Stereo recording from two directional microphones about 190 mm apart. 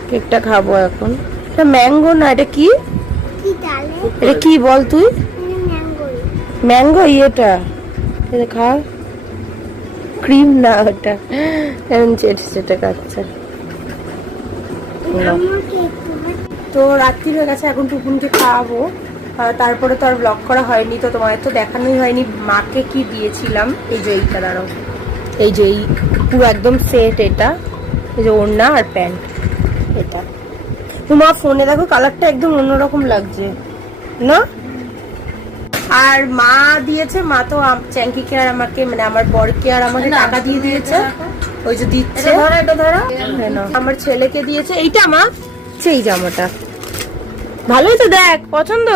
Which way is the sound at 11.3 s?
Centre (ahead or behind).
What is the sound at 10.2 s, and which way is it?
A woman's voice, 10° left (ahead or behind).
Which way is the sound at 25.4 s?
20° right (ahead or behind).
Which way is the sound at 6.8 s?
10° left (ahead or behind).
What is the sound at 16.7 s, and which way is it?
A woman's voice, 15° left (ahead or behind).